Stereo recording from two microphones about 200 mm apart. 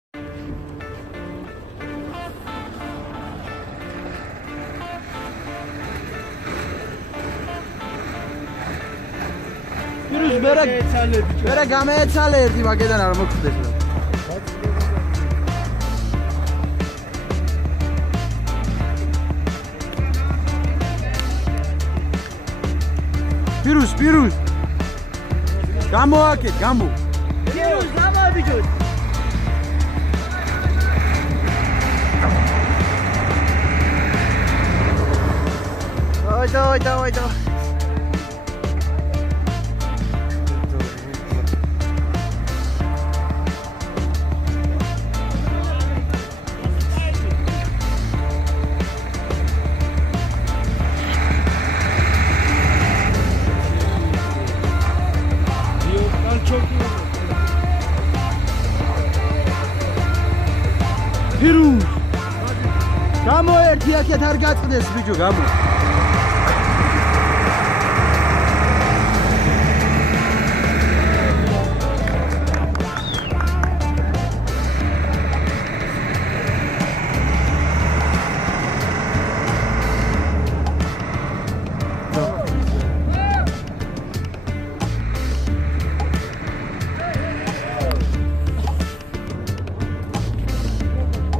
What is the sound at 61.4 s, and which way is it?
Music, 25° left (ahead or behind).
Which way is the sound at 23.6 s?
15° left (ahead or behind).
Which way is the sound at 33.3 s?
40° right (ahead or behind).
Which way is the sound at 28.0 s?
50° left (ahead or behind).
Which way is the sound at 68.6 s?
15° right (ahead or behind).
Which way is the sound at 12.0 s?
30° left (ahead or behind).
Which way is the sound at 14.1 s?
Centre (ahead or behind).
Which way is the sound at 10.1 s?
25° left (ahead or behind).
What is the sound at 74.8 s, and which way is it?
Music, 55° right (ahead or behind).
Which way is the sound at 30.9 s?
55° right (ahead or behind).